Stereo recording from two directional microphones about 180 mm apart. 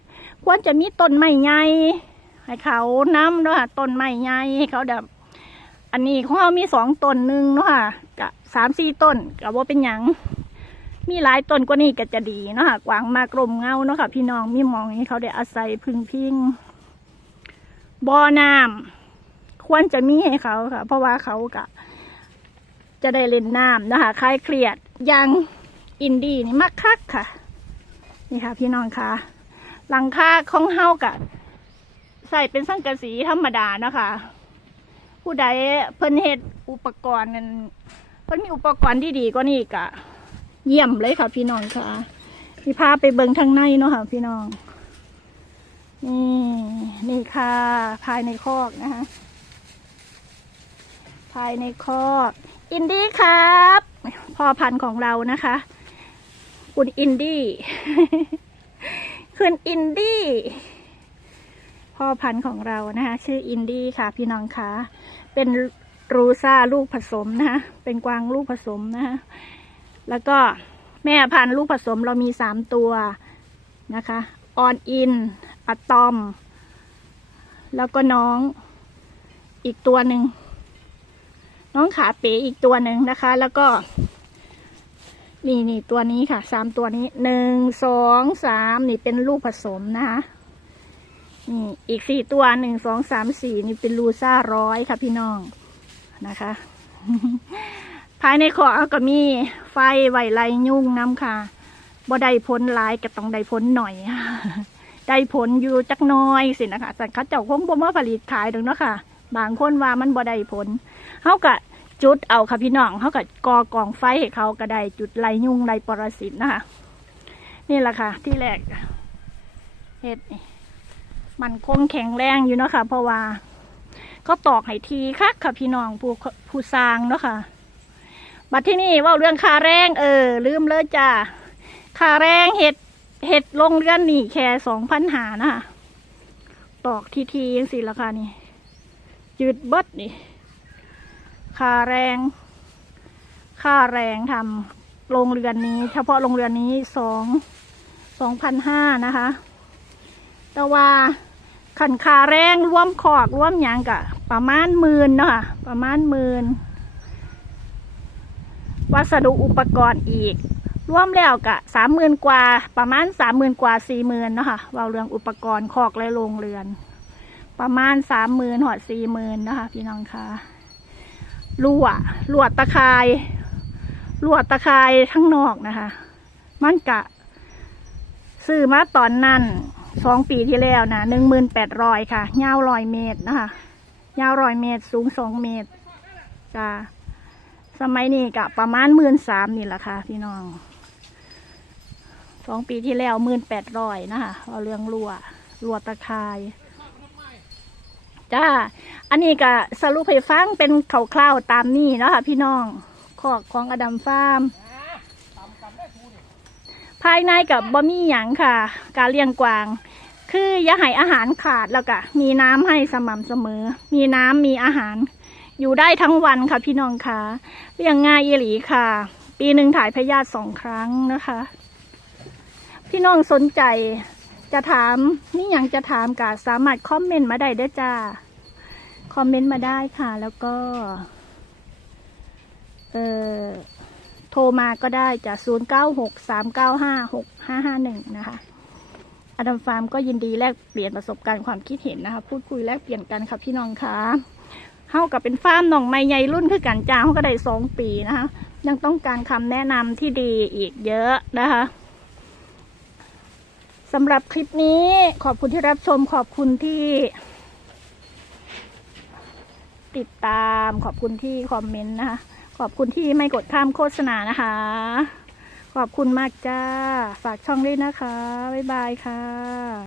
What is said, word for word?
ควรจะมีต้นไม้ใหญ่ให้เขาน้ำเนาะค่ะต้นไม้ใหญ่ให้เขาแบบอันนี้ของเรามีสองต้นหนึ่งเนาะค่ะกับสามสี่ต้นกับว่าเป็นหยังมีหลายต้นกว่านี้ก็จะดีเนาะค่ะกวางมากลมเงาเนาะค่ะพี่น้องมีมองให้เขาได้อาศัยพึ่งพิงบ่อน้ำควรจะมีให้เขาค่ะเพราะว่าเขากะจะได้เล่นน้ำนะคะคลายเครียดอย่างอินดี้นี่มักคักค่ะนี่ค่ะพี่น้องค่ะหลังคาของเฮากะใส่เป็นสังกะสีธรรมดานะคะผู้ใดเพิ่นเฮ็ดอุปกรณ์นั้นเพิ่นมีอุปกรณ์ที่ดีกว่านี้กะเยี่ยมเลยค่ะพี่น้องค่ะนี่พาไปเบิ่งทางในเนาะค่ะพี่น้องนี่นี่ค่ะภายในคอกนะคะภายในคอกอินดี้ครับพ่อพันธุ์ของเรานะคะคุณอินดี้คุณอินดี้พ่อพันธุ์ของเรานะคะชื่ออินดี้ค่ะพี่น้องคะเป็นรูซ่าลูกผสมนะคะเป็นกวางลูกผสมนะคะแล้วก็แม่พันธุ์ลูกผสมเรามีสามตัวนะคะออนอินอะตอมแล้วก็น้องอีกตัวหนึ่งน้องขาเป๋อีกตัวหนึ่งนะคะแล้วก็นี่นี่ตัวนี้ค่ะสามตัวนี้หนึ่งสองสามนี่เป็นลูกผสมนะคะนี่อีกสี่ตัวหนึ่งสองสามสี่นี่เป็นลูซ่าร้อยค่ะพี่น้องนะคะ ภายในคอกก็มีไฟไหวไล่ยุ่งน้ำค่ะบ่ได้ผลหลายก็ต้องได้ผลหน่อย ได้ผลอยู่จักน้อยสินะคะแต่เขาเจ้าคงบ่มาผลิตขายดอกเนาะค่ะบางคนว่ามันบ่ได้ผลเขาก็จุดเอาค่ะพี่น้องเขาก็ก่อกองไฟให้เขาก็ได้จุดไล่ยุ่งไล่ปรสิตนะคะนี่แหละค่ะที่แรกเห็ดมันคงแข็งแรงอยู่เนาะค่ะเพราะว่าก็ตอกให้ทีคักค่ะพี่น้องผู้ผู้สร้างเนาะค่ะบัดที่นี่ว่าเรื่องค่าแรงเออลืมเลยจ้าค่าแรงเห็ดเห็ดลงเรือนนี่แค่สองพันหานะคะตอกทีทียังสิราคานี่ยืดเบิดนี่ค่าแรงค่าแรงทำโรงเรือนนี้เฉพาะโรงเรือนนี้สองสองพันห้านะคะแต่ว่าขันค่าแรงรวมขอกรวมหยังกะประมาณหมื่นเนาะประมาณหมื่นวัสดุอุปกรณ์อีกรวมแล้วกะสามหมื่นกว่าประมาณสามหมื่นกว่าสี่หมื่นเนาะค่ะว่าเรื่องอุปกรณ์ขอกและโรงเรือนประมาณสามหมื่นหอดสี่หมื่นนะคะพี่น้องค่ะรั่วรั่วตะไคร้รั่วตะไคร้ทั้งนอกนะคะมันกะซื้อมาตอนนั้นสองปีที่แล้วนะหนึ่งหมื่นแปดร้อยค่ะยาวร้อยเมตรนะคะยาวร้อยเมตรสูงสองเมตรจ้าสมัยนี้กะประมาณหมื่นสามนี่แหละค่ะพี่น้องสองปีที่แล้วหมื่นแปดร้อยนะคะเอาเรื่องรั่วรั่วตะไคร้จ้าอันนี้ก็สรุปให้ฟังเป็นคร่าวๆตามนี้เนาะค่ะพี่น้องคอกของอดัมฟาร์มภายในกับบะหมี่หยังค่ะการเลี้ยงกวางคืออย่าให้อาหารขาดแล้วก็มีน้ำให้สม่ำเสมอมีน้ำมีอาหารอยู่ได้ทั้งวันค่ะพี่น้องค่ะเลี้ยงง่ายอีหลีค่ะปีหนึ่งถ่ายพยาธิสองครั้งนะคะพี่น้องสนใจจะถามนี่ยังจะถามกะสามารถคอมเมนต์มาได้เด้อจ้าคอมเมนต์มาได้ค่ะแล้วก็เอ่อโทรมาก็ได้จากศูนย์เก้าหกสามเก้าห้าหกห้าห้าหนึ่งนะคะอดัมฟาร์มก็ยินดีแลกเปลี่ยนประสบการณ์ความคิดเห็นนะคะพูดคุยแลกเปลี่ยนกันค่ะพี่น้องค่ะเฮากับเป็นฟาร์มหนองไม้ใหญ่รุ่นคือกันจ้าเฮาก็ได้สองปีนะคะยังต้องการคำแนะนำที่ดีอีกเยอะนะคะสำหรับคลิปนี้ขอบคุณที่รับชมขอบคุณที่ติดตามขอบคุณที่คอมเมนต์นะคะขอบคุณที่ไม่กดข้ามโฆษณานะคะขอบคุณมากจ้าฝากช่องด้วยนะคะบ๊ายบายค่ะ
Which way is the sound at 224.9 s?
25° left (ahead or behind).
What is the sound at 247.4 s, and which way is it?
A woman's voice, 20° left (ahead or behind).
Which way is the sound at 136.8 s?
10° left (ahead or behind).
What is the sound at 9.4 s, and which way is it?
Speech, centre (ahead or behind).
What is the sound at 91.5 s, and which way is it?
Speech, 10° left (ahead or behind).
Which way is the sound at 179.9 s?
15° left (ahead or behind).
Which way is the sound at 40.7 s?
25° left (ahead or behind).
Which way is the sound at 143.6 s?
5° left (ahead or behind).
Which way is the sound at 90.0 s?
20° left (ahead or behind).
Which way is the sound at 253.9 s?
15° left (ahead or behind).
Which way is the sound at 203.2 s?
20° left (ahead or behind).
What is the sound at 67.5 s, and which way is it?
Speech, 10° left (ahead or behind).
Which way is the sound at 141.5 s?
5° left (ahead or behind).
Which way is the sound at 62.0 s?
10° left (ahead or behind).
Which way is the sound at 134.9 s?
5° left (ahead or behind).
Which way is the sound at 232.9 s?
30° left (ahead or behind).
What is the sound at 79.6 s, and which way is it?
Speech, 20° left (ahead or behind).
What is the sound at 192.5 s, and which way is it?
Speech, centre (ahead or behind).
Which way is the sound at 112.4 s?
10° left (ahead or behind).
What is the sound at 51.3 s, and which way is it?
A woman's voice, 20° left (ahead or behind).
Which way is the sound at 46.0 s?
25° left (ahead or behind).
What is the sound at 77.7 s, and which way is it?
Speech, 20° left (ahead or behind).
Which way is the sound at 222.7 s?
15° left (ahead or behind).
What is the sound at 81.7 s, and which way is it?
Speech, 25° left (ahead or behind).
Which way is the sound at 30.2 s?
Centre (ahead or behind).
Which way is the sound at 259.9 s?
10° left (ahead or behind).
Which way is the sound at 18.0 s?
Centre (ahead or behind).